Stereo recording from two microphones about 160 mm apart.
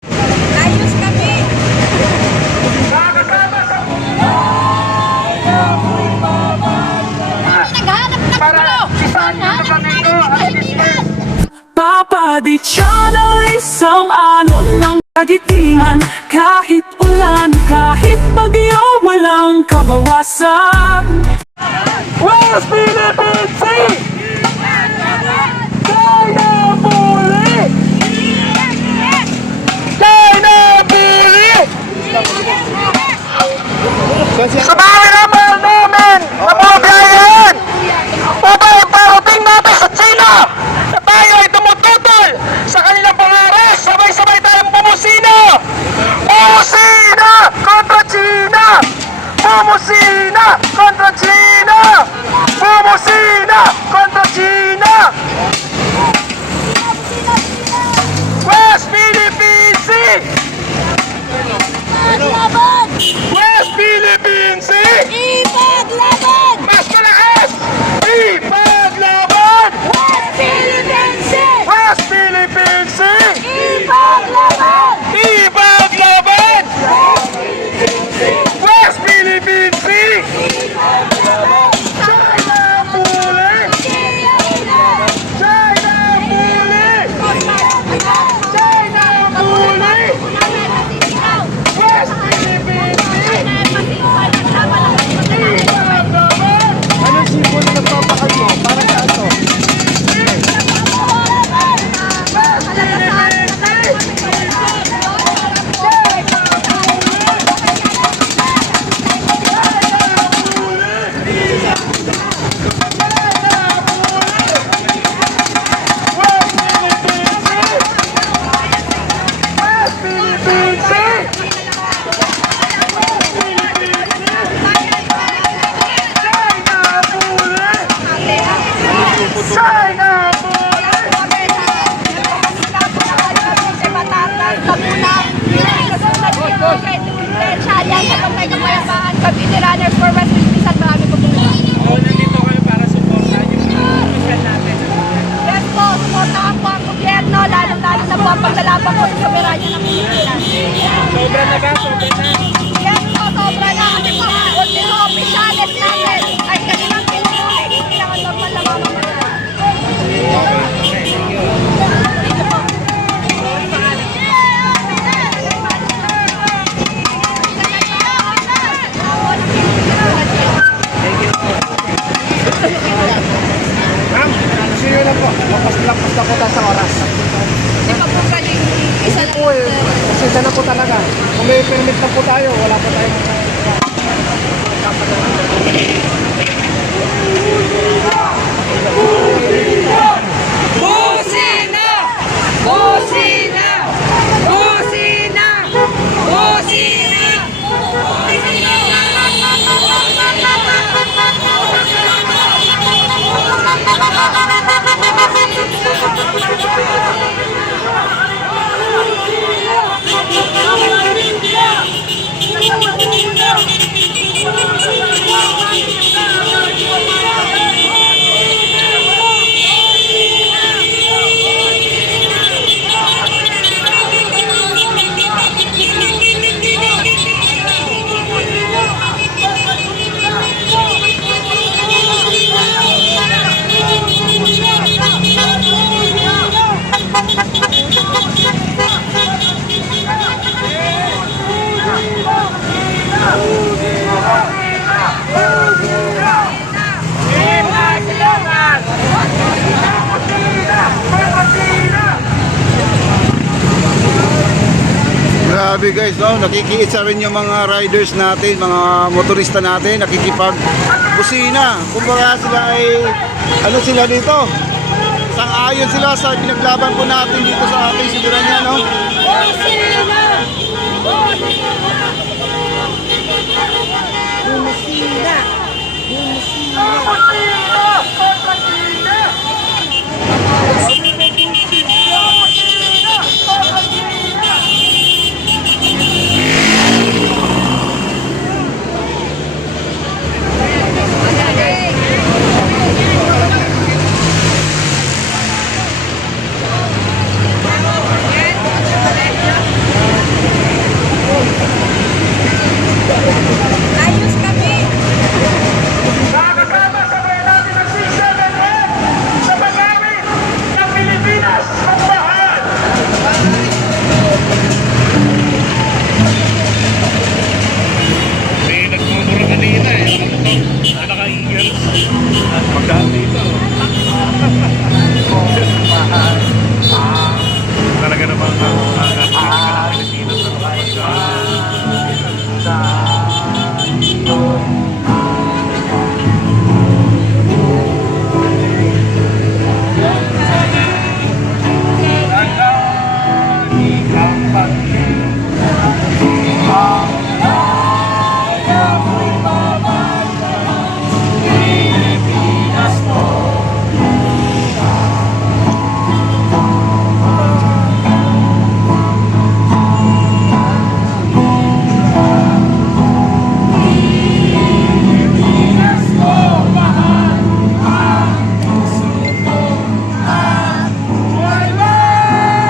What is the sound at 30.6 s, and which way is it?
Vehicle, 85° right.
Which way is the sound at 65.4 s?
55° left (ahead or behind).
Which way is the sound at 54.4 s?
25° right (ahead or behind).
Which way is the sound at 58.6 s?
30° right (ahead or behind).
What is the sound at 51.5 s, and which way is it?
Crowd, 15° right (ahead or behind).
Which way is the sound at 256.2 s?
45° right (ahead or behind).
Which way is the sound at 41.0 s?
40° right (ahead or behind).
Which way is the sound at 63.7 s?
75° right (ahead or behind).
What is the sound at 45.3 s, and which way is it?
Vehicle, 40° right (ahead or behind).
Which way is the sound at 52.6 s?
15° right (ahead or behind).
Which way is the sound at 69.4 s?
30° right (ahead or behind).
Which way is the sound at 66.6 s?
65° right (ahead or behind).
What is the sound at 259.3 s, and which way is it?
Speech, 35° right (ahead or behind).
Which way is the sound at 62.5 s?
15° left (ahead or behind).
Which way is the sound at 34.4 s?
25° right (ahead or behind).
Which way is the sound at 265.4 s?
40° right (ahead or behind).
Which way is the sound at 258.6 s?
20° right (ahead or behind).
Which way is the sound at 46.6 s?
25° right (ahead or behind).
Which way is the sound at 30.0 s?
55° right (ahead or behind).